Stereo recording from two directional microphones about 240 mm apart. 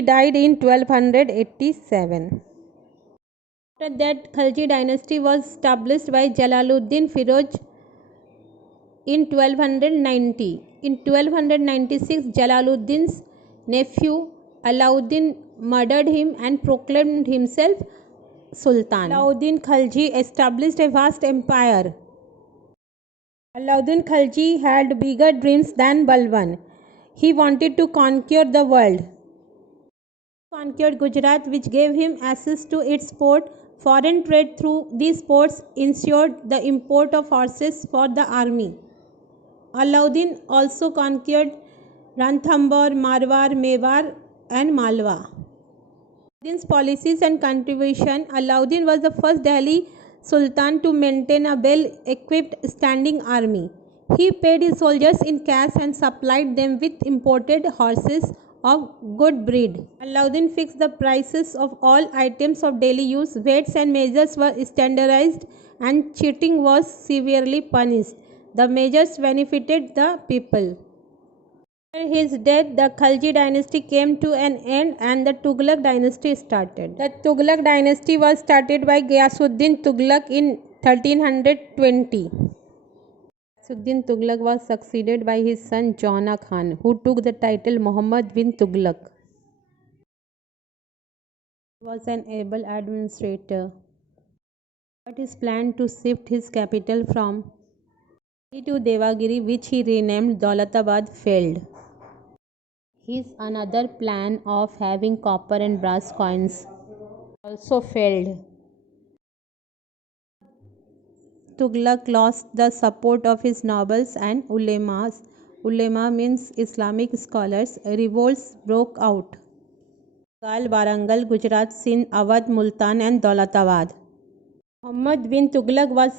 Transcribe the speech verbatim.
He died in twelve eighty-seven. After that, Khalji dynasty was established by Jalaluddin Firuz in twelve ninety. In twelve ninety-six, Jalaluddin's nephew Alauddin murdered him and proclaimed himself Sultan. Alauddin Khalji established a vast empire. Alauddin Khalji had bigger dreams than Balban. He wanted to conquer the world. He conquered Gujarat, which gave him access to its port. Foreign trade through these ports ensured the import of horses for the army. Alauddin also conquered Ranthambore, Marwar, Mewar and Malwa. Alauddin's policies and contribution. Alauddin was the first Delhi Sultan to maintain a well-equipped standing army. He paid his soldiers in cash and supplied them with imported horses of good breed. Alauddin fixed the prices of all items of daily use. Weights and measures were standardized and cheating was severely punished. The measures benefited the people. After his death, the Khalji dynasty came to an end and the Tughlaq dynasty started. The Tughlaq dynasty was started by Ghiyasuddin Tughlaq in thirteen twenty. Ghiyasuddin Tughlaq was succeeded by his son Jauna Khan, who took the title Muhammad bin Tughlaq. He was an able administrator, but his plan to shift his capital from to Devagiri, which he renamed Daulatabad, failed. His another plan of having copper and brass coins also failed. Tughlaq lost the support of his nobles and ulemas. Ulema means Islamic scholars. Revolts broke out. Bengal, Warangal, Gujarat, Sindh, Awadh, Multan and Daulatabad. Muhammad bin Tughlaq was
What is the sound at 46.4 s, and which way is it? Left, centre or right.
A woman's voice, right.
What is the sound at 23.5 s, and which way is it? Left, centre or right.
A woman's voice, right.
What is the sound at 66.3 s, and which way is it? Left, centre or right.
A woman's voice, right.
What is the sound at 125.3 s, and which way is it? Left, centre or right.
A woman's voice, right.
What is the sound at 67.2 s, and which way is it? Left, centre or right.
A woman's voice, right.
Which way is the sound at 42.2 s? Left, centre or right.
Right.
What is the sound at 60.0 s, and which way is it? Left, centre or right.
A woman's voice, right.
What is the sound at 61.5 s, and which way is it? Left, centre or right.
A woman's voice, right.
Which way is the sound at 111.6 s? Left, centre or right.
Right.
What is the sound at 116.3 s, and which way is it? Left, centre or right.
A woman's voice, right.